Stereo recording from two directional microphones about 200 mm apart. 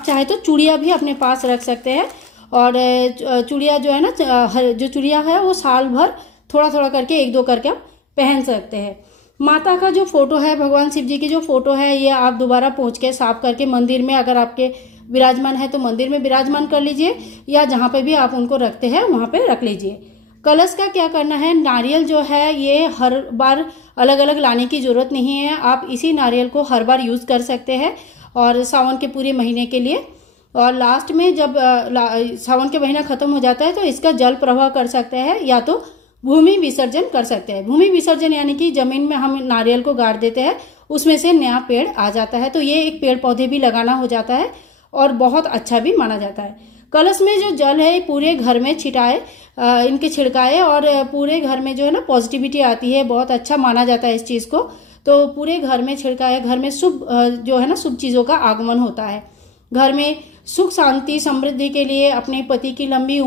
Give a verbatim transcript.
चाहे तो चूड़िया भी अपने पास रख सकते हैं। और चूड़िया जो है ना, जो चूड़िया है वो साल भर थोड़ा थोड़ा करके एक दो करके आप पहन सकते हैं। माता का जो फोटो है, भगवान शिव जी की जो फोटो है, ये आप दोबारा पोंछ के साफ करके मंदिर में, अगर आपके विराजमान है तो मंदिर में विराजमान कर लीजिए, या जहाँ पे भी आप उनको रखते हैं वहाँ पे रख लीजिए। कलश का क्या करना है, नारियल जो है ये हर बार अलग अलग लाने की ज़रूरत नहीं है, आप इसी नारियल को हर बार यूज़ कर सकते हैं और सावन के पूरे महीने के लिए। और लास्ट में जब सावन के महीना ख़त्म हो जाता है तो इसका जल प्रवाह कर सकते हैं, या तो भूमि विसर्जन कर सकते हैं। भूमि विसर्जन यानी कि ज़मीन में हम नारियल को गाड़ देते हैं, उसमें से नया पेड़ आ जाता है, तो ये एक पेड़ पौधे भी लगाना हो जाता है और बहुत अच्छा भी माना जाता है। कलश में जो जल है पूरे घर में छिटाए, इनके छिड़काए, और पूरे घर में जो है ना पॉजिटिविटी आती है, बहुत अच्छा माना जाता है इस चीज़ को। तो पूरे घर में छिड़काए, घर में शुभ जो है ना शुभ चीज़ों का आगमन होता है। घर में सुख शांति समृद्धि के लिए, अपने पति की लंबी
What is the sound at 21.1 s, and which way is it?
A woman's voice, 35° left (ahead or behind).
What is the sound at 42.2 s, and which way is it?
A woman's voice, 40° left (ahead or behind).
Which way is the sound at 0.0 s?
35° left (ahead or behind).